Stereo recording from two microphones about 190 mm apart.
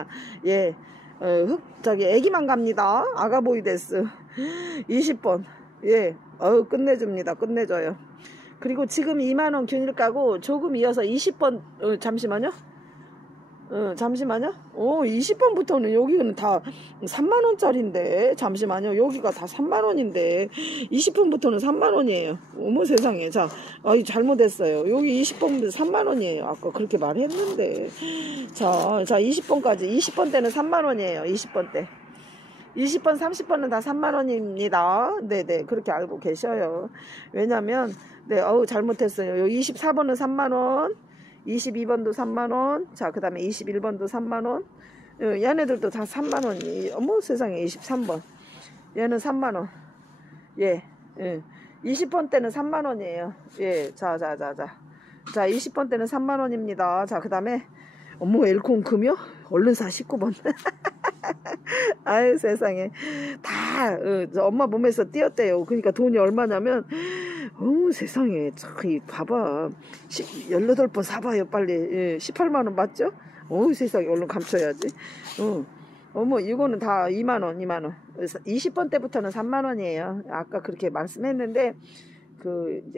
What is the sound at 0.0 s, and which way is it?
A woman's voice, 20° right (ahead or behind).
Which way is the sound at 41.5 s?
10° right (ahead or behind).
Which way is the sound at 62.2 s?
5° right (ahead or behind).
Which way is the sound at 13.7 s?
20° right (ahead or behind).